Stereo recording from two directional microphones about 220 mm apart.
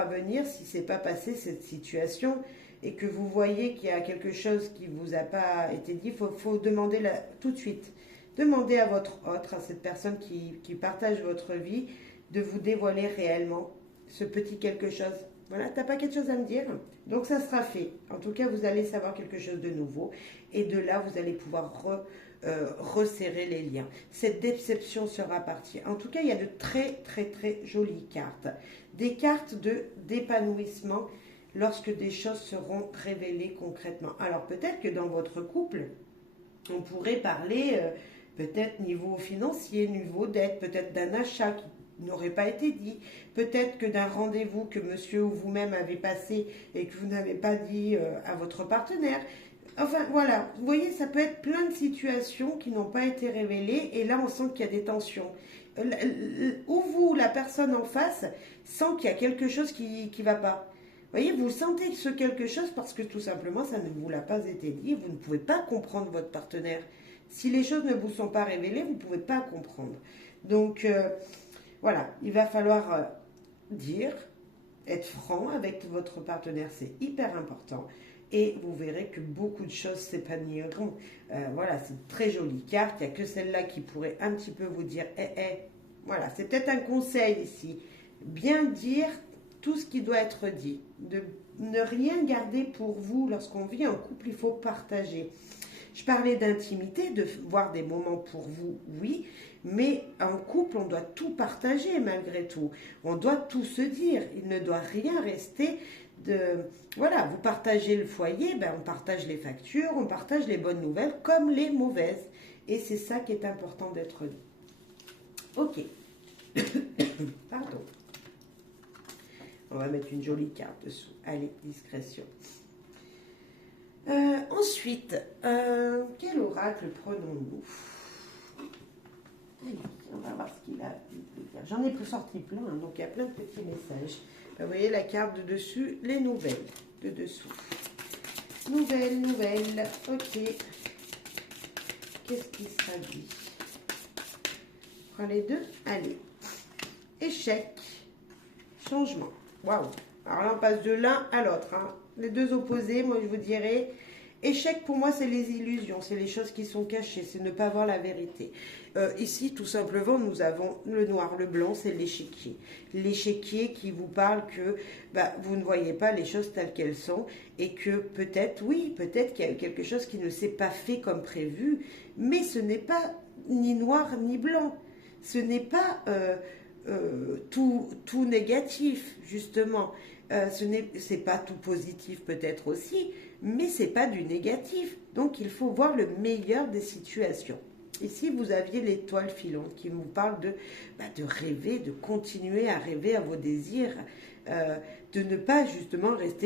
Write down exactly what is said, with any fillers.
à venir si ce n'est pas passé cette situation et que vous voyez qu'il y a quelque chose qui ne vous a pas été dit, il faut, faut demander la, tout de suite. Demandez à votre autre, à cette personne qui, qui partage votre vie, de vous dévoiler réellement ce petit quelque chose. Voilà, tu n'as pas quelque chose à me dire? Donc ça sera fait. En tout cas, vous allez savoir quelque chose de nouveau. Et de là, vous allez pouvoir re, euh, resserrer les liens. Cette déception sera partie. En tout cas, il y a de très, très, très jolies cartes. Des cartes de d'épanouissement lorsque des choses seront révélées concrètement. Alors peut-être que dans votre couple, on pourrait parler euh, peut-être niveau financier, niveau dette, peut-être d'un achat qui n'aurait pas été dit, peut-être que d'un rendez-vous que monsieur ou vous-même avez passé et que vous n'avez pas dit euh, à votre partenaire. Enfin voilà, vous voyez, ça peut être plein de situations qui n'ont pas été révélées et là on sent qu'il y a des tensions. Ou vous, la personne en face, sent qu'il y a quelque chose qui ne va pas. Vous voyez, vous sentez ce quelque chose parce que tout simplement ça ne vous l'a pas été dit, vous ne pouvez pas comprendre votre partenaire. Si les choses ne vous sont pas révélées, vous ne pouvez pas comprendre. Donc euh, voilà, il va falloir euh, dire, être franc avec votre partenaire, c'est hyper important. Et vous verrez que beaucoup de choses s'épanouiront. Euh, voilà, c'est une très jolie carte. Il n'y a que celle-là qui pourrait un petit peu vous dire, eh, eh, voilà, c'est peut-être un conseil ici. Bien dire tout ce qui doit être dit. De ne rien garder pour vous. Lorsqu'on vit en couple, il faut partager. Je parlais d'intimité, de voir des moments pour vous, oui, mais en couple, on doit tout partager malgré tout. On doit tout se dire. Il ne doit rien rester de... Voilà, vous partagez le foyer, ben on partage les factures, on partage les bonnes nouvelles comme les mauvaises. Et c'est ça qui est important d'être dit. Ok. Pardon. On va mettre une jolie carte dessous. Allez, discrétion. Euh, ensuite, euh, quel oracle prenons-nous? Allez, on va voir ce qu'il a. J'en ai plus sorti plein, hein, donc il y a plein de petits messages. Vous voyez la carte de dessus, les nouvelles de dessous. Nouvelles, nouvelles, ok. Qu'est-ce qui sera dit? On prend les deux, allez. Échec, changement. Waouh! Alors là, on passe de l'un à l'autre. Hein. Les deux opposés, moi je vous dirais, échec pour moi c'est les illusions, c'est les choses qui sont cachées, c'est ne pas voir la vérité. Euh, ici tout simplement nous avons le noir, le blanc, c'est l'échiquier. L'échiquier qui vous parle que bah, vous ne voyez pas les choses telles qu'elles sont et que peut-être, oui, peut-être qu'il y a eu quelque chose qui ne s'est pas fait comme prévu, mais ce n'est pas ni noir ni blanc, ce n'est pas euh, euh, tout, tout négatif justement. Euh, ce n'est c'est pas tout positif peut-être aussi, mais c'est pas du négatif. Donc il faut voir le meilleur des situations. Ici vous aviez l'étoile filante qui vous parle de, bah, de rêver, de continuer à rêver à vos désirs, euh, de ne pas justement rester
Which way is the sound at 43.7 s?
45° left (ahead or behind).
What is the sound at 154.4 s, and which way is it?
Speech, 45° left (ahead or behind).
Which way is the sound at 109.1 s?
45° left (ahead or behind).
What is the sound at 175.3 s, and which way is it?
A woman's voice, 50° left (ahead or behind).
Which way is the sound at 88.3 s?
45° left (ahead or behind).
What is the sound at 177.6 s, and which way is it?
A woman's voice, 45° left (ahead or behind).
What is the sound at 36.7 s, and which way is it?
Speech, 40° left (ahead or behind).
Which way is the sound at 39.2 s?
45° left (ahead or behind).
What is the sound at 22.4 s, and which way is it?
Speech, 50° left (ahead or behind).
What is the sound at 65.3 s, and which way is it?
Speech, 50° left (ahead or behind).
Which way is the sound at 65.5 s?
45° left (ahead or behind).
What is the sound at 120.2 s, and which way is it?
Speech, 50° left (ahead or behind).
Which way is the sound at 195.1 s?
50° left (ahead or behind).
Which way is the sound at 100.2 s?
45° left (ahead or behind).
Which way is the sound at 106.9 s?
45° left (ahead or behind).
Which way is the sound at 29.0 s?
45° left (ahead or behind).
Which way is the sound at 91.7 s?
45° left (ahead or behind).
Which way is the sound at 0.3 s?
45° left (ahead or behind).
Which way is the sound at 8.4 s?
45° left (ahead or behind).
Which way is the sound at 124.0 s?
50° left (ahead or behind).